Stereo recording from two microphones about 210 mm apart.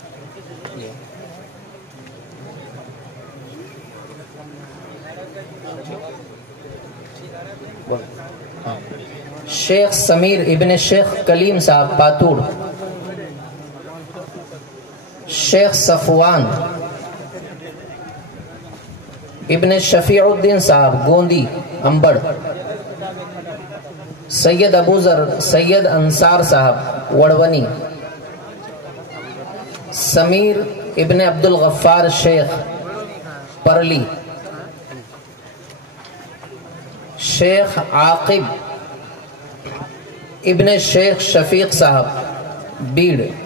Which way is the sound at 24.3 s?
55° left (ahead or behind).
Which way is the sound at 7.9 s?
50° left (ahead or behind).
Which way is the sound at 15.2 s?
50° left (ahead or behind).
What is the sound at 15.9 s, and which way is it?
Speech, 50° left (ahead or behind).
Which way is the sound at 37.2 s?
55° left (ahead or behind).